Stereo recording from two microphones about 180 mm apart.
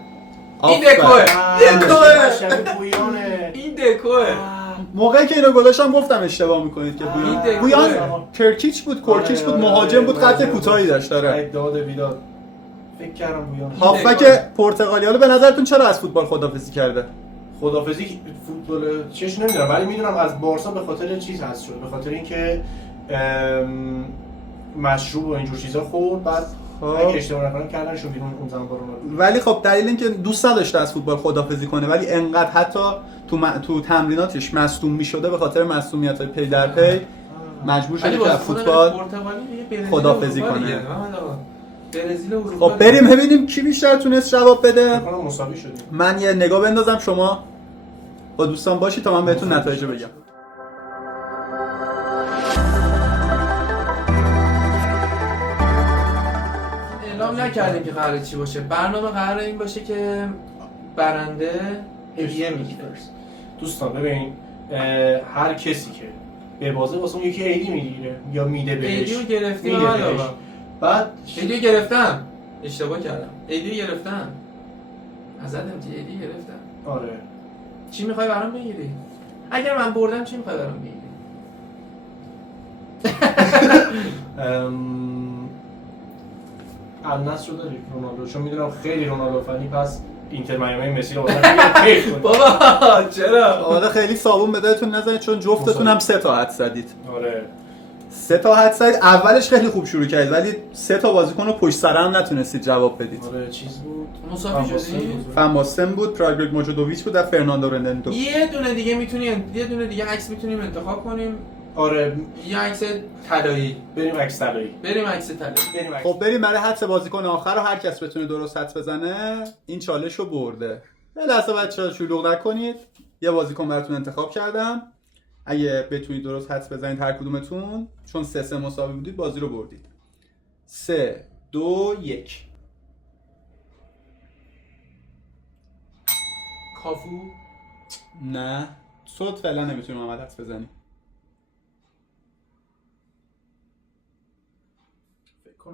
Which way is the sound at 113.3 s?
5° left (ahead or behind).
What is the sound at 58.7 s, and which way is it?
Speech, centre (ahead or behind).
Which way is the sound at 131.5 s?
35° left (ahead or behind).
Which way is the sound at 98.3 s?
20° left (ahead or behind).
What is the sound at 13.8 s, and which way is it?
Speech, 15° left (ahead or behind).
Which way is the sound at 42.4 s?
15° left (ahead or behind).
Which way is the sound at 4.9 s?
20° left (ahead or behind).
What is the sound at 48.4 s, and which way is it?
A man's voice, 20° left (ahead or behind).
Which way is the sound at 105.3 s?
15° left (ahead or behind).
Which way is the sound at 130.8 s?
20° left (ahead or behind).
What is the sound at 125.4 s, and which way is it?
Speech, 20° left (ahead or behind).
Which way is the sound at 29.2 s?
15° left (ahead or behind).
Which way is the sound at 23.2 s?
20° left (ahead or behind).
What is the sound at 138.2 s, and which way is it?
Speech, 30° left (ahead or behind).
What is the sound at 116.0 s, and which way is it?
Speech, 20° left (ahead or behind).